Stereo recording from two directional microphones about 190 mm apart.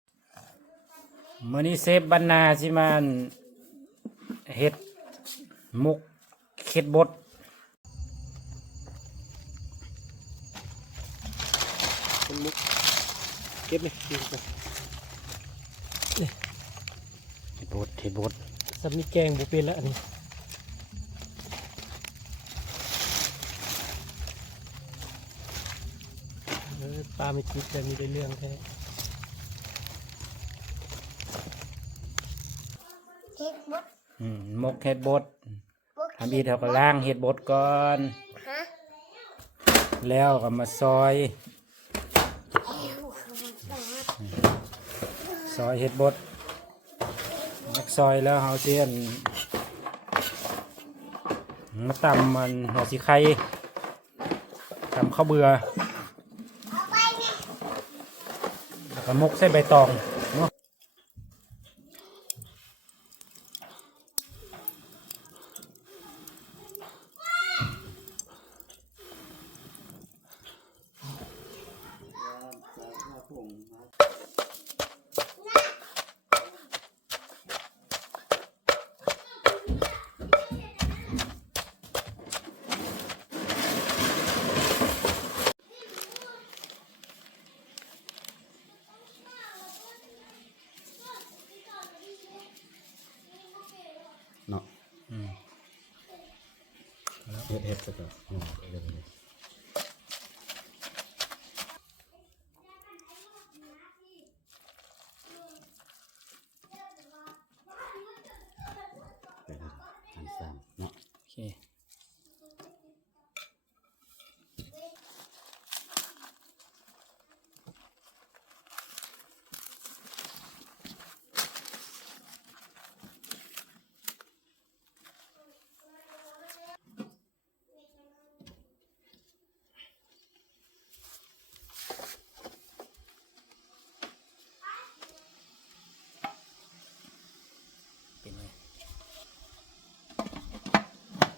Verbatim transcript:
มื้อนี้เซฟบรรณาสิมาเฮ็ดมุกเค็ดบดเป็นมุกเก็บนี่นี่เฮ็ดบดเฮ็ดบดสำนีแกงบ่เป็นละอันนี้ปลาไม่ติดจะมีได้เรื่องแค่เฮ็ดบดอืมมกเฮ็ดบดทำอีเท่ากับล้างเฮ็ดบดก่อนแล้วก็มาซอยซอยเฮ็ดบดนักซอยแล้วเขาเจียนมาตำมันหัวสีไข่ตำข้าวเบื่อแล้วก็มกใส่ใบตองเนาะเนาะอืมเฮ็ดเฮ็ดซะก่อนอืมเดี๋ยวนี้เดี๋ยวอันซ้ำเนาะโอเค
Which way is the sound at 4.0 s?
20° right (ahead or behind).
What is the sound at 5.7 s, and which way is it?
Speech, 5° right (ahead or behind).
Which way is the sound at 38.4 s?
5° left (ahead or behind).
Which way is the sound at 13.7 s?
40° left (ahead or behind).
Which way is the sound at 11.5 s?
25° left (ahead or behind).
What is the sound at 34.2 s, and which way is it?
Speech, 10° right (ahead or behind).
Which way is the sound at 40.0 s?
15° right (ahead or behind).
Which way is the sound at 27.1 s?
25° left (ahead or behind).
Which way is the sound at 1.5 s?
15° right (ahead or behind).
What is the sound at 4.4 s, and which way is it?
Dog, 10° right (ahead or behind).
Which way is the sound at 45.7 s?
15° right (ahead or behind).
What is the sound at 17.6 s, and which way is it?
Speech, 10° left (ahead or behind).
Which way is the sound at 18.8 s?
30° left (ahead or behind).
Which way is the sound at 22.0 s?
50° right (ahead or behind).